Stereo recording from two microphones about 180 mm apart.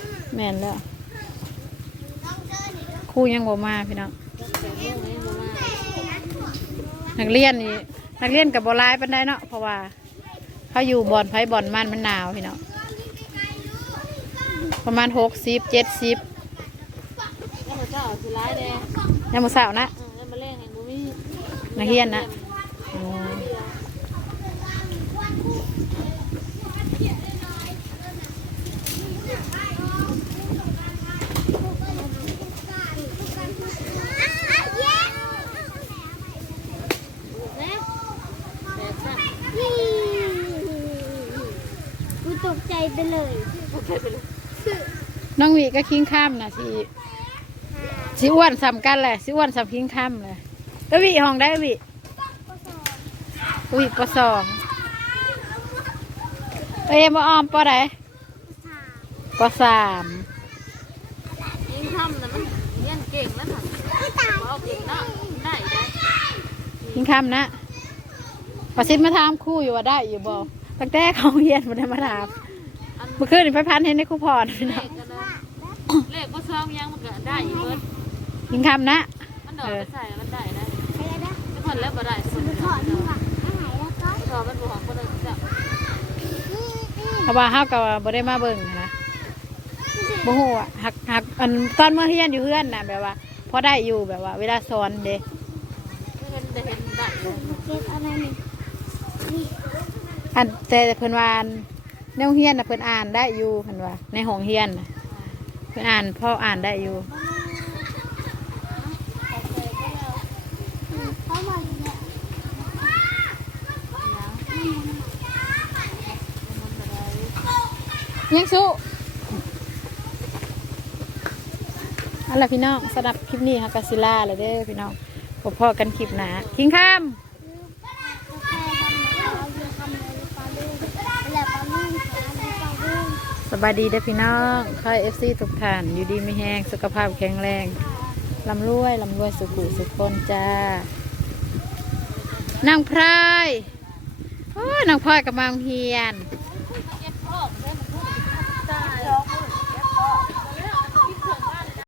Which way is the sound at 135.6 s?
5° left (ahead or behind).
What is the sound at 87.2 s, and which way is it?
Speech, centre (ahead or behind).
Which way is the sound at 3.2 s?
5° left (ahead or behind).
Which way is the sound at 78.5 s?
5° left (ahead or behind).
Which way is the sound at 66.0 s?
60° left (ahead or behind).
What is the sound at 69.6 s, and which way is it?
Speech, 40° right (ahead or behind).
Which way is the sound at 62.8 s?
15° left (ahead or behind).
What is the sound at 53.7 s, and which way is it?
Speech, centre (ahead or behind).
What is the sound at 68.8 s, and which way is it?
Speech, 5° left (ahead or behind).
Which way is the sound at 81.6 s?
5° left (ahead or behind).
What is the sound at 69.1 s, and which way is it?
Speech, 10° right (ahead or behind).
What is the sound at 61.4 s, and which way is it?
Vehicle, 15° left (ahead or behind).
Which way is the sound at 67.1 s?
5° left (ahead or behind).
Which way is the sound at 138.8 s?
25° left (ahead or behind).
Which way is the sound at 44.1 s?
50° left (ahead or behind).